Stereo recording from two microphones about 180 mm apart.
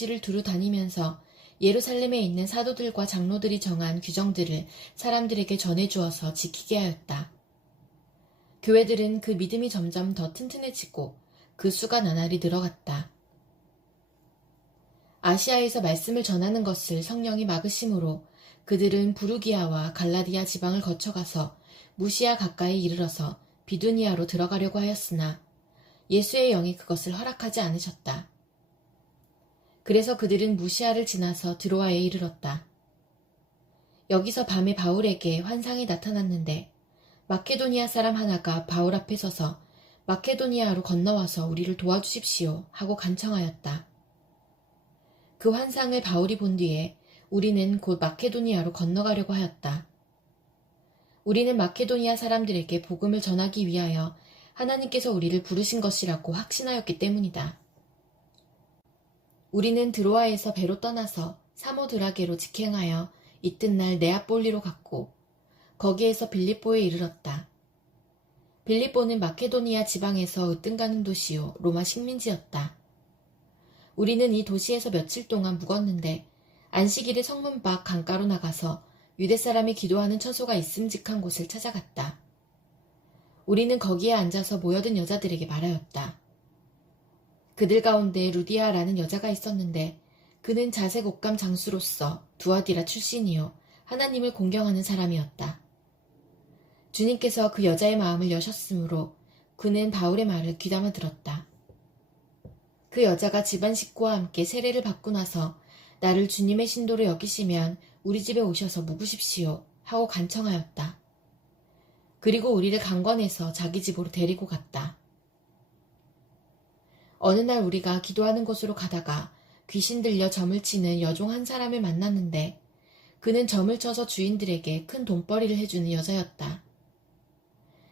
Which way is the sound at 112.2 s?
35° left (ahead or behind).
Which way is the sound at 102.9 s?
35° left (ahead or behind).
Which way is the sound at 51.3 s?
30° left (ahead or behind).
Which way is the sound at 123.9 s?
35° left (ahead or behind).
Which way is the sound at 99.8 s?
35° left (ahead or behind).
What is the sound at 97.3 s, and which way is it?
A woman's voice, 35° left (ahead or behind).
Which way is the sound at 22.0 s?
30° left (ahead or behind).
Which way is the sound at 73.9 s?
30° left (ahead or behind).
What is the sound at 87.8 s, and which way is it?
A woman's voice, 35° left (ahead or behind).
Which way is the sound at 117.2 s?
35° left (ahead or behind).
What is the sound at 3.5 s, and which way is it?
A woman's voice, 30° left (ahead or behind).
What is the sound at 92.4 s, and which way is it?
A woman's voice, 35° left (ahead or behind).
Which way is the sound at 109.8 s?
35° left (ahead or behind).